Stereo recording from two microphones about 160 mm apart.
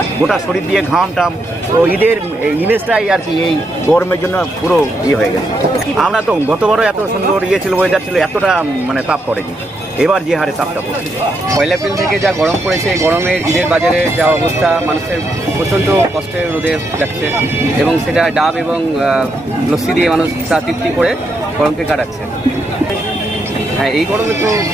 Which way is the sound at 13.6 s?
5° right (ahead or behind).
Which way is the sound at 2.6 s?
10° right (ahead or behind).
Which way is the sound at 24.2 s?
20° right (ahead or behind).